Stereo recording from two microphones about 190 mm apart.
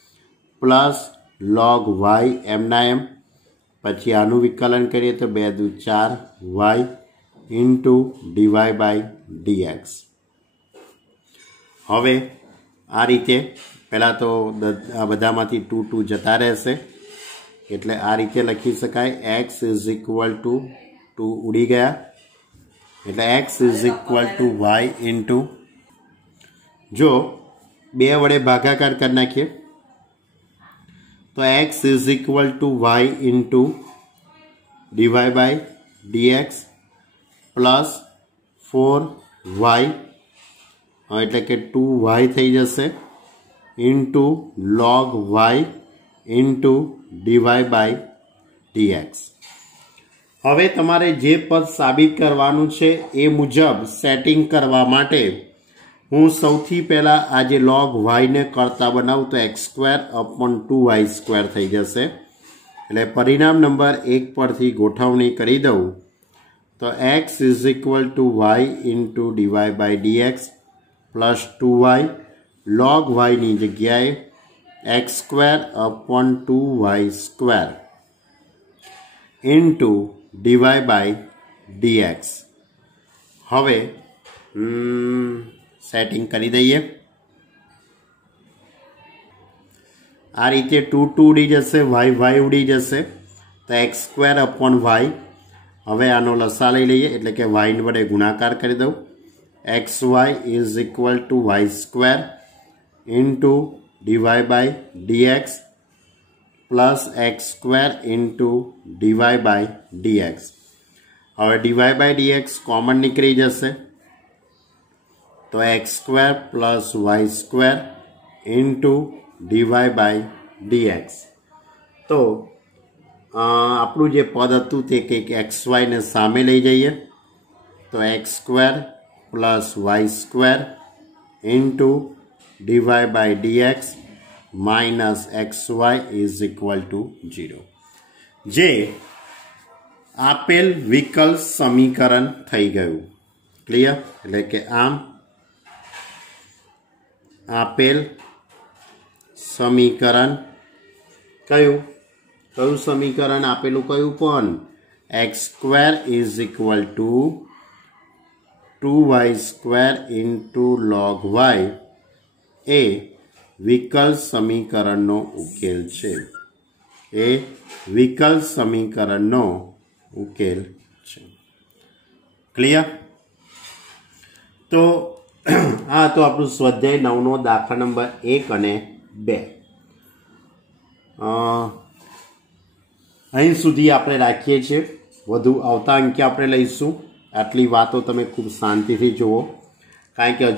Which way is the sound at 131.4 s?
40° left (ahead or behind).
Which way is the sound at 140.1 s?
50° left (ahead or behind).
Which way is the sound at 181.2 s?
10° left (ahead or behind).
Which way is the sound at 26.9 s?
35° left (ahead or behind).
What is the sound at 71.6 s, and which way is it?
Speech, 40° left (ahead or behind).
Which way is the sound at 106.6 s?
40° left (ahead or behind).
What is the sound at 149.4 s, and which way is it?
Speech, 45° left (ahead or behind).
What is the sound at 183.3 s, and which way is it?
Speech, 30° left (ahead or behind).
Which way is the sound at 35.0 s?
35° left (ahead or behind).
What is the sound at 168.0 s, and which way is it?
Speech, 40° left (ahead or behind).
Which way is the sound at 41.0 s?
35° left (ahead or behind).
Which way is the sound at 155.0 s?
45° left (ahead or behind).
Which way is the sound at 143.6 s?
45° left (ahead or behind).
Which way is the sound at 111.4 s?
40° left (ahead or behind).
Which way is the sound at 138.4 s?
45° left (ahead or behind).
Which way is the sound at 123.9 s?
35° left (ahead or behind).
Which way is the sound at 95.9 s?
40° left (ahead or behind).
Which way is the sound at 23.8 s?
45° left (ahead or behind).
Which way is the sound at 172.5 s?
45° left (ahead or behind).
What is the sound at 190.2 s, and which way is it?
Speech, 40° left (ahead or behind).